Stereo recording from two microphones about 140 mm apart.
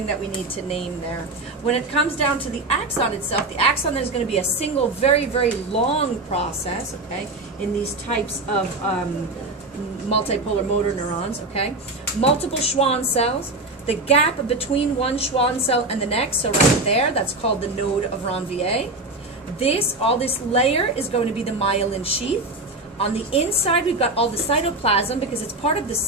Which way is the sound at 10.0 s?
45° left (ahead or behind).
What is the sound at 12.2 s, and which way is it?
A woman's voice, 45° left (ahead or behind).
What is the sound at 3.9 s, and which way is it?
A woman's voice, 45° left (ahead or behind).